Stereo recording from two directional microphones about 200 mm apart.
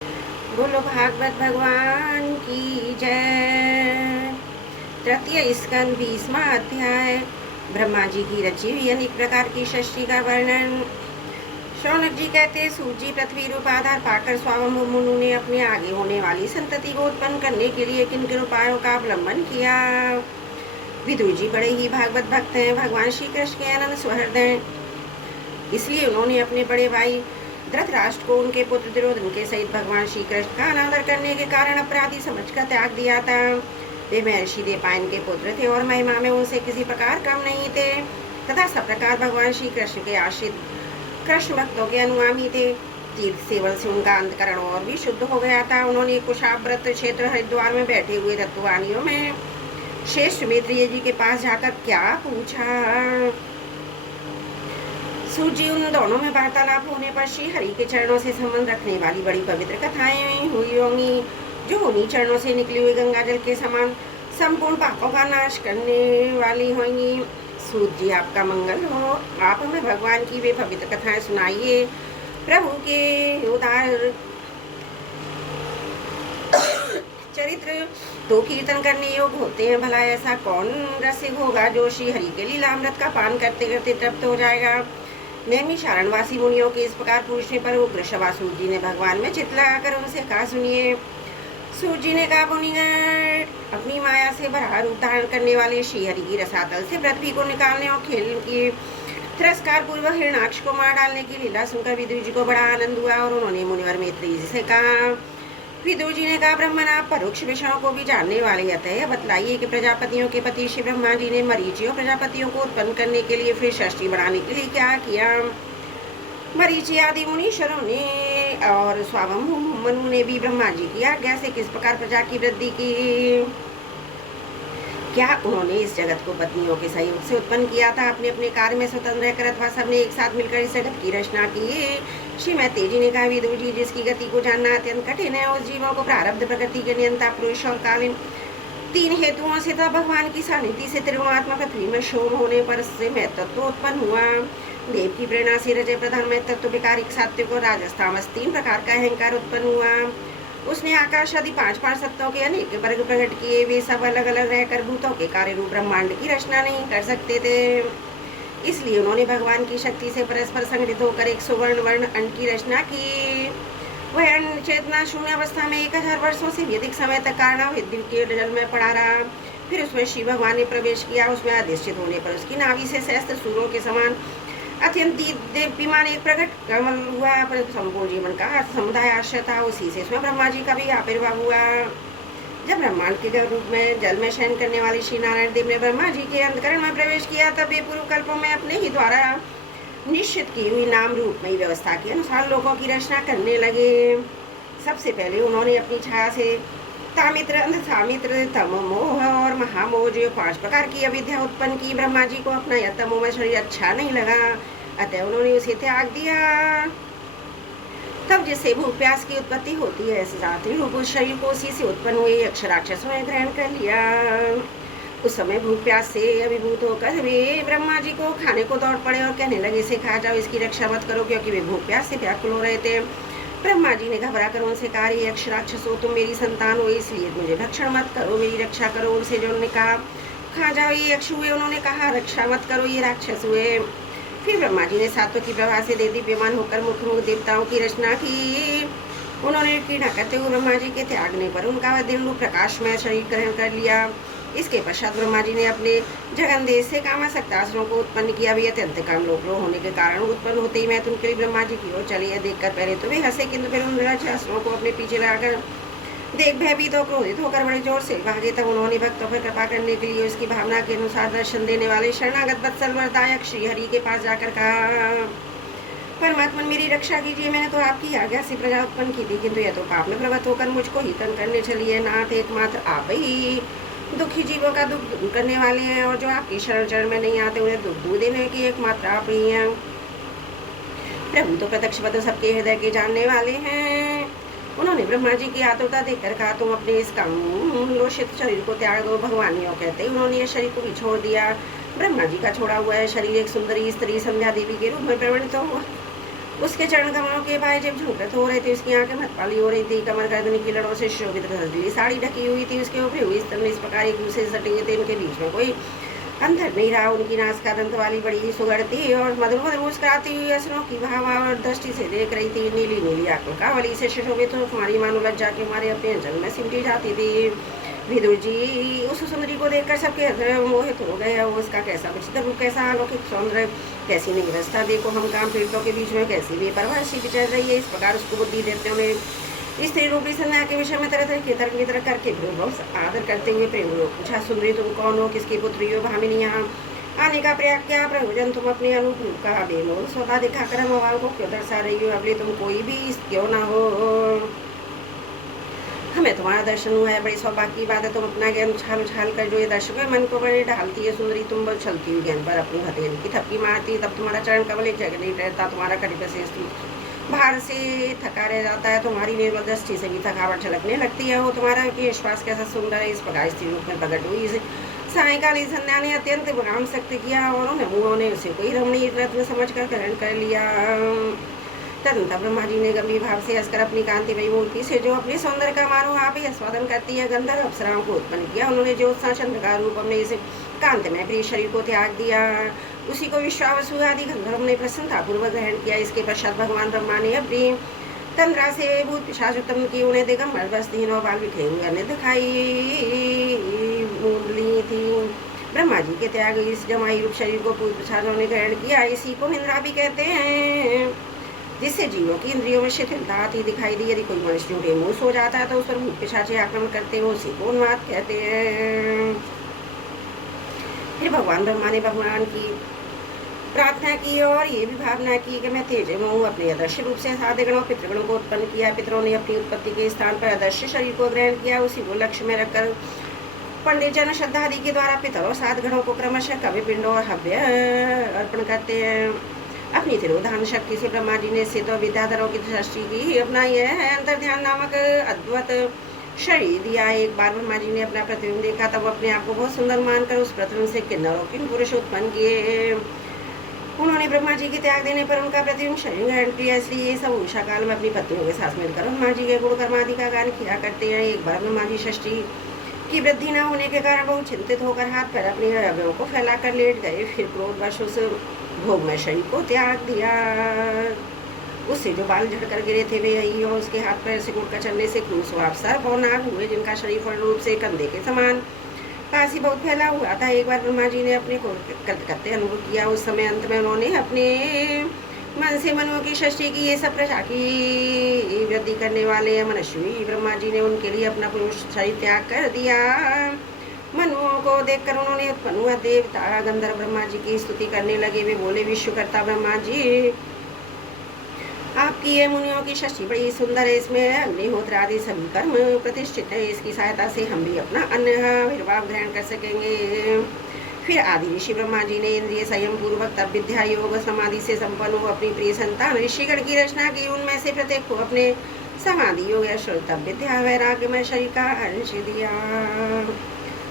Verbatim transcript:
बोलो भागवत भगवान की जय। तृतीय स्कंद बीसवां अध्याय। ब्रह्मा जी की रची हुई अनेक प्रकार की सृष्टि का वर्णन। शौनक जी कहते, सूर्य पृथ्वी रूप आधार पाकर स्वावंभु मुनु ने अपने आगे होने वाली संतति को उत्पन्न करने के लिए किन किन उपायों का अवलंबन किया। विदुर जी बड़े ही भागवत भक्त हैं, भगवान श्री कृष्ण के अनंत सुहृदय, इसलिए उन्होंने अपने बड़े भाई धृतराष्ट्र को उनके पुत्र दुर्योधन के सहित भगवान श्री कृष्ण का अनादर करने के कारण अपराधी समझकर त्याग दिया था। वे महर्षि देवपायन के पुत्र थे और महिमा में उनसे किसी प्रकार कम नहीं थे तथा सब प्रकार भगवान श्री कृष्ण के आश्रित कृष्ण भक्तों के अनुगामी थे। तीर्थ सेवन से उनका अंतकरण और भी शुद्ध हो गया था। उन्होंने कुशाव्रत क्षेत्र हरिद्वार में बैठे हुए तत्ववानियों में श्रेष्ठ मैत्रेय जी के पास जाकर क्या पूछा। सूर्य उन दोनों में वार्तालाप होने पर श्री हरि के चरणों से संबंध रखने वाली बड़ी पवित्र कथाएं हुई होंगी, जो उन्हीं चरणों से निकली हुई गंगा जल के समान संपूर्ण पापों का नाश करने वाली होंगी। सूर्य आपका मंगल हो, आप हमें भगवान की वे पवित्र कथाएं सुनाइए। प्रभु के उदार चरित्र तो कीर्तन करने योग्य होते हैं, भला ऐसा कौन रसिक होगा जो श्री हरि के लीलामृत का पान करते करते तृप्त हो जाएगा। नैमिषारण्यवासी मुनियों के इस प्रकार पूछने पर उग्र सभा सूर्य ने भगवान में चित्त लगाकर उनसे कहा, सुनिए। सूर्य ने कहा, मुनिगण, अपनी माया से बड़ा रूप धारण करने वाले श्री हरि की रसातल से पृथ्वी को निकालने और खेल की तिरस्कार पूर्वक हिरणाक्ष को मार डालने की लीला सुनकर विदुर जी को बड़ा आनंद हुआ और उन्होंने मुनिवर मैत्रेय जी से कहा। विदुर जी ने कहा, ब्रह्मन, आप परोक्ष विषयों को भी जानने वाले अतः बतलाइए कि प्रजापतियों के पति श्री ब्रह्मा जी ने मरीचि और प्रजापतियों को उत्पन्न करने के लिए फिर सृष्टि बढ़ाने के लिए क्या किया। मरीचि आदि मुनीश्वरों ने और स्वावंभु मनु ने भी ब्रह्मा जी की आज्ञा से किस प्रकार प्रजा की वृद्धि की। क्या उन्होंने इस जगत को पत्नियों के सहयोग से उत्पन्न किया था, अपने अपने कार्य में स्वतंत्र रहकर अथवा सबने एक साथ मिलकर इस जगत की रचना की। श्री मैत्रेय जी ने कहा, विदुर जी, जिसकी गति को जानना अत्यंत कठिन है, उस जीवों को प्रारब्ध प्रकृति के नियंता पुरुष और कालीन तीन हेतुओं से था भगवान की सानिध्य से त्रिगुणात्मक पृथ्वी में शोभ होने पर से महत्त्व उत्पन्न हुआ। देव की प्रेरणा से रजय प्रधान में तत्व विकारिक सात्विक और राजस्थामस तीन प्रकार का अहंकार उत्पन्न हुआ। उसने आकाश आदि पांच पांच सत्तों के अनेक वर्ग प्रकट किए। वे सब अलग अलग रहकर भूतों के कार्य रूप ब्रह्मांड की रचना नहीं कर सकते थे, इसलिए उन्होंने भगवान की शक्ति से परस्पर संगठित होकर एक सुवर्ण वर्ण अंड की रचना की। वह अंड चेतना शून्य अवस्था में एक हजार वर्षों से भी अधिक समय तक कारणविद्युत के जल में पड़ा रहा। फिर उसमें शिव भगवान ने प्रवेश किया। उसमें अधिष्ठित होने पर उसकी नाभि से सहस्त्र सूर्यों के समान अत्यंत दीप्यमान एक प्रकट कमल हुआ, परंतु संपूर्ण जीवन का समुदाय आश्रय था। उसी से इसमें ब्रह्मा जी का भी आविर्भाव हुआ। जब ब्रह्मांड के रूप में जल में शयन करने वाले श्री नारायण देव ने ब्रह्मा जी के अंतकरण में प्रवेश किया, तब वे पूर्व कल्पों में अपने ही द्वारा निश्चित की हुई नाम रूप में व्यवस्था के अनुसार लोगों की रचना करने लगे। सबसे पहले उन्होंने अपनी छाया से तामित्र, अंधसामित्र, तमोमोह और महामोह जो पांच प्रकार की अविद्या उत्पन्न की। ब्रह्मा जी को अपना यह तमोमय शरीर अच्छा नहीं लगा, अतः उन्होंने उसे त्याग दिया। तब जिससे भूख प्यास की उत्पत्ति होती है, ऐसे रात्रि रूप उस शरीर को उसी से उत्पन्न हुए यक्ष राक्षसों ने ग्रहण कर लिया। उस समय भूख प्यास से अभिभूत होकर वे ब्रह्मा जी को खाने को दौड़ पड़े और कहने लगे, इसे खा जाओ, इसकी रक्षा मत करो, क्योंकि वे भूख प्यास से व्याकुल हो रहे थे। ब्रह्मा जी ने घबरा कर उनसे कहा, यक्ष राक्षसों, तुम मेरी संतान हो, इसलिए मुझे भक्षण मत करो, मेरी रक्षा करो। उनसे जो उन्होंने कहा, खा जाओ, ये यक्ष हुए। उन्होंने कहा, रक्षा मत करो, ये राक्षस हुए। फिर ब्रह्मा जी ने सातों की प्रभा से देदीप्यमान होकर मुख मुख देवताओं की रचना की। उन्होंने कीड़ा करते हुए ब्रह्मा जी के त्यागने पर उनका दिन रूप प्रकाशमय शरीर ग्रहण कर लिया। इसके पश्चात ब्रह्मा जी ने अपने जगन देश से कामासक्त असुरों को उत्पन्न किया। वे अत्यंत काम लोक होने के कारण उत्पन्न होते ही मैं तुमके लिए ब्रह्मा जी की ओर चली देखकर पहले तो वे हंसे, किंतु फिर उन असुरों को अपने पीछे लगाकर देख भयभीत और क्रोधित होकर बड़े जोर से भागे। तब उन्होंने भक्तों पर कृपा करने के लिए उसकी भावना के अनुसार दर्शन देने वाले शरणागत वत्सल वरदायक श्री हरि के पास जाकर कहा, परमात्मा मेरी रक्षा कीजिए, मैंने तो आपकी आज्ञा से प्रजा उत्पन्न की थी, किंतु यह तो पाप में प्रवृत्त होकर मुझको हितन करने चलिए। नाथ एकमात्र आप ही दुखी जीवों का दुख दूर करने वाले हैं, और जो आपकी शरण चरण में नहीं आते उन्हें दुख दूर देने की एकमात्र आप ही हैं। प्रभु तो प्रत्यक्ष पद सबके हृदय के जानने वाले हैं। उन्होंने ब्रह्मा जी की आतुरता देखकर कहा, तुम अपने इस कामलोषित शरीर को त्याग दो। भगवान योग कहते उन्होंने ये शरीर को भी छोड़ दिया। ब्रह्मा जी का छोड़ा हुआ है शरीर एक सुंदरी स्त्री संध्या देवी के रूप में परिवर्तित हुआ। उसके चरण कमलों के पाए जब झुंकत हो रहे थे, उसकी आंखें मतपाली हो रही थी, कमर गर्दनी की लड़ों से शोभित सजली साड़ी ढकी हुई थी, उसके ऊपर हुई स्तन इस प्रकार एक दूसरे से सटे हुए थे, उनके बीच में कोई अंतर नहीं रहा। उनकी नासिका दंत वाली बड़ी सुगढ़ थी और मधुर मधुर मुस्कुराती हुई असरों की भावा और दृष्टि से देख रही थी। नीली नीली आंखों का वली से सुशोभित तो तुम्हारी मानो लज्जा के हमारे अपने जल में सिमटी जाती थी। विदुर जी उस सुंदरी को देखकर सबके हृदय मोहित हो गए। उसका कैसा विचित्र रूप, कैसा अलौकिक सौंदर्य, कैसी निवस्था, देखो हम काम पीड़ितों के बीच में कैसी बेपरवाह सी विचर रही है। इस प्रकार उसको बुद्धि देवताओं ने स्त्री रूपी संध्या के विषय में तरह तरह के तर्क वितर्क करके बहुत आदर करते हुए प्रेम लोग पूछा, सुंदरी तुम कौन हो, किसकी पुत्री हो, भामिनी यहाँ आने का प्रयाग क्या प्रयोजन, तुम अपने अनुरूप का बेमोल सौदा दिखाकर हम भगवान को क्यों दर्शा रही हो, अगले तुम कोई भी क्यों ना हो, हमें तुम्हारा दर्शन हुआ है, बड़ी सौभाग्य की बात है। तुम अपना ज्ञान उछाल उछाल कर जो ये दर्शकों मन को बड़े ढालती है। सुंदरी तुम बहुत चलती हुई ज्ञान पर अपनी हथेली की थपकी मारती, तब तुम्हारा चरण कमल एक जगह नहीं रहता, तुम्हारा कटिप से बाहर से थका रह जाता है, तुम्हारी निर्बल दृष्टि से भी थकावट झलकने लगती है। वो तुम्हारा कि श्वास कैसा सुंदर है। इस प्रकार स्त्री रूप में प्रकट हुई सायकाली संध्या ने अत्यंत काम शक्ति किया और उन्होंने उसे कोई रमणीय रत्न समझ कर ग्रहण कर लिया। तदंतर ब्रह्मा जी ने गंभीर भाव से हंसकर अपनी कांतिमयी मूर्ति से जो अपने सौंदर्य का मानो आप ही आस्वादन करती है गंधर्व अप्सराओं को उत्पन्न किया। उन्होंने ज्योत्सा चंद्र का रूप अपने इस कांतिमय प्रिय शरीर को त्याग दिया। उसी को विश्वावसु आदि गंधर्व ने प्रसन्नतापूर्वक ग्रहण किया। इसके पश्चात भगवान ब्रह्मा ने अपनी तंद्रा से भूत पिशाच उत्पन्न की। उन्हें दिगंबर वस्त्रहीन और बाल बिखरे हुए अन्य दिखाई मूली थी। ब्रह्मा जी के त्याग इस जमाई रूप शरीर को भूत पिशाचों ने ग्रहण किया। इसी को निंद्रा भी कहते हैं, जिससे जीवों की इंद्रियों में शिथिलता आती दिखाई दी। यदि कोई मनुष्य झूठे मुँह सो जाता है तो उस पर भूत पिशाचे आक्रमण करते हैं, उसी को उन्माद कहते हैं। फिर भगवान ब्रह्मा ने भगवान की प्रार्थना की और ये भी भावना की कि मैं तेज हूँ, अपने अदृश्य रूप से साधगणों और पितृगणों को उत्पन्न किया। पितरों ने अपनी उत्पत्ति के स्थान पर अदृश्य शरीर को ग्रहण किया। उसी को लक्ष्य में रखकर पंडित जन श्रद्धा आदि के द्वारा पितर और साधगणों को क्रमशः कवि पिंडों और हव्य अर्पण करते हैं। अपनी तिरोधान शक्ति से ब्रह्मा जी ने सिद्ध और विद्याधरों की सृष्टि की। अपना यह है अंतर्ध्यान नामक अद्भुत शरीर दिया। एक बार ब्रह्मा जी ने अपना प्रतिबिंब देखा, तब अपने आप को बहुत सुंदर मानकर उस प्रतिबिंब से किन्नरों किन पुरुष उत्पन्न किए। उन्होंने ब्रह्मा जी के त्याग देने पर उनका प्रतिबिंब शरीर ग्रहण किया। इसलिए ये सब उषा काल में अपनी पत्नियों के साथ मिलकर ब्रह्मा जी के गुण कर्मादि का गान किया करते हैं। एक बार ब्रह्मा जी षष्ठी की वृद्धि न होने के कारण बहुत चिंतित होकर हाथ पैर अपने अवयवों को फैलाकर लेट गए। फिर क्रोधवश उस भोगमय शरीर को त्याग दिया। उससे जो बाल झड़कर गिरे थे वे यही, और उसके हाथ पैर से गुड़कर चलने से क्रूस वापसर और नाग हुए, जिनका शरीर फल रूप से कंधे के समान पास ही बहुत फैला हुआ था। एक बार ब्रह्मा जी ने अपने को करते अनुभव किया। उस समय अंत में उन्होंने अपने मन से मनुओं की सृष्टि की। ये सब प्रजा की वृद्धि करने वाले हैं मनुष्य। ब्रह्मा जी ने उनके लिए अपना पुरुष शरीर त्याग कर दिया। मनुओं को देखकर उन्होंने उत्पन्न हुआ देवता गंधर्व ब्रह्मा जी की स्तुति करने लगे। वे बोले, विश्वकर्ता ब्रह्मा जी, आपकी ये मुनियों की सृष्टि बड़ी सुंदर है। इसमें अग्निहोत्र आदि सभी कर्म प्रतिष्ठित है। इसकी सहायता से हम भी अपना अन्न निर्वाह ग्रहण कर सकेंगे। फिर आदि ऋषि ब्रह्मा जी ने इंद्रिय संयम पूर्वक तब विद्या योग समाधि से संपन्न हो अपनी प्रिय संतान ऋषिगण की रचना की। उनमें से प्रत्येक को अपने समाधि योग तब विद्या वैराग्यमय शरीर का अंश दिया।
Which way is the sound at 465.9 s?
50° right (ahead or behind).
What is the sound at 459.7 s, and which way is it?
A woman's voice, 55° right (ahead or behind).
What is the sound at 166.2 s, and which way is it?
Speech, 55° right (ahead or behind).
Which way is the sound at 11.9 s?
55° right (ahead or behind).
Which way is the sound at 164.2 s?
55° right (ahead or behind).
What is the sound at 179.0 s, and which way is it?
Speech, 60° right (ahead or behind).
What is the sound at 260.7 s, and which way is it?
Speech, 55° right (ahead or behind).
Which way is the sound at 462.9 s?
55° right (ahead or behind).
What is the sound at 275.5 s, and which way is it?
Speech, 55° right (ahead or behind).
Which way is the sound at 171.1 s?
55° right (ahead or behind).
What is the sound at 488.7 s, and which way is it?
Speech, 55° right (ahead or behind).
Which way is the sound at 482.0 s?
55° right (ahead or behind).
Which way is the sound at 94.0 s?
60° right (ahead or behind).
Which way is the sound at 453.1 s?
60° right (ahead or behind).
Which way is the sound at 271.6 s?
55° right (ahead or behind).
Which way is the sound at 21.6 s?
60° right (ahead or behind).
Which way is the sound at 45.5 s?
55° right (ahead or behind).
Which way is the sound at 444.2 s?
60° right (ahead or behind).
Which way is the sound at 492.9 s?
55° right (ahead or behind).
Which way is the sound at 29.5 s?
55° right (ahead or behind).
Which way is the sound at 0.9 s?
55° right (ahead or behind).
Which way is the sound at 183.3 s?
60° right (ahead or behind).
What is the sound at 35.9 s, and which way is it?
Speech, 55° right (ahead or behind).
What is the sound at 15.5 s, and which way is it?
A woman's voice, 55° right (ahead or behind).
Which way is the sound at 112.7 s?
55° right (ahead or behind).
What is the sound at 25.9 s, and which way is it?
Speech, 55° right (ahead or behind).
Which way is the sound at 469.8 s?
55° right (ahead or behind).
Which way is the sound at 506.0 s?
55° right (ahead or behind).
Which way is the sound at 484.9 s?
55° right (ahead or behind).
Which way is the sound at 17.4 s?
55° right (ahead or behind).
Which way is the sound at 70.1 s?
55° right (ahead or behind).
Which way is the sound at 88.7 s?
55° right (ahead or behind).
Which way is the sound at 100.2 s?
55° right (ahead or behind).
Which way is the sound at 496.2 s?
55° right (ahead or behind).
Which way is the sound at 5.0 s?
55° right (ahead or behind).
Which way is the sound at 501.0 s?
55° right (ahead or behind).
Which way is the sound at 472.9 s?
55° right (ahead or behind).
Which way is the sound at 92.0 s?
55° right (ahead or behind).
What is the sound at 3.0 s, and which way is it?
Music, 55° right (ahead or behind).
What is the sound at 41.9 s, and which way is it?
Speech, 60° right (ahead or behind).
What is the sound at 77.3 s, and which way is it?
A woman's voice, 60° right (ahead or behind).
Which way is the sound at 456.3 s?
55° right (ahead or behind).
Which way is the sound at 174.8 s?
60° right (ahead or behind).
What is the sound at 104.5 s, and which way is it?
A woman's voice, 55° right (ahead or behind).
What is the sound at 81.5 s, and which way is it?
A woman's voice, 55° right (ahead or behind).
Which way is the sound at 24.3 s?
55° right (ahead or behind).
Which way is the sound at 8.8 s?
55° right (ahead or behind).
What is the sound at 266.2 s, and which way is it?
Speech, 60° right (ahead or behind).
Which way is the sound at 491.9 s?
55° right (ahead or behind).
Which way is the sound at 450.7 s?
55° right (ahead or behind).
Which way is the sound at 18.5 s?
55° right (ahead or behind).